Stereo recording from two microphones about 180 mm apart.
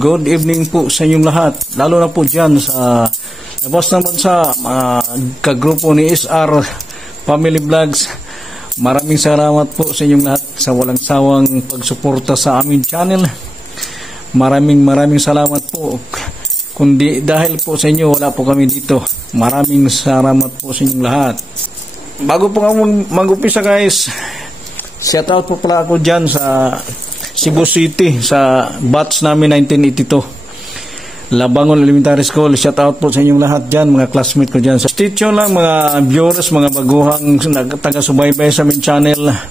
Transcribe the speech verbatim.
Good evening po sa inyong lahat, lalo na po dyan sa labas ng bansa, mga kagrupo ni S R Family Vlogs. Maraming salamat po sa inyong lahat sa walang sawang pagsuporta sa aming channel. Maraming maraming salamat po. Kundi dahil po sa inyo, wala po kami dito. Maraming salamat po sa inyong lahat. Bago po nga mag-upisa guys, shout out po pala ako dyan sa Cebu City, sa batch namin nineteen eighty-two, Labangon Elementary School. Shout out po sa inyong lahat dyan, mga classmates ko dyan. Stay tuned lang mga viewers, mga baguhang taga-subaybay sa aming channel.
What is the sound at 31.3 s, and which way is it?
A man's voice, centre (ahead or behind).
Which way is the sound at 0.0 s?
Centre (ahead or behind).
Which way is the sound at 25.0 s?
20° left (ahead or behind).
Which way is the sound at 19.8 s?
Centre (ahead or behind).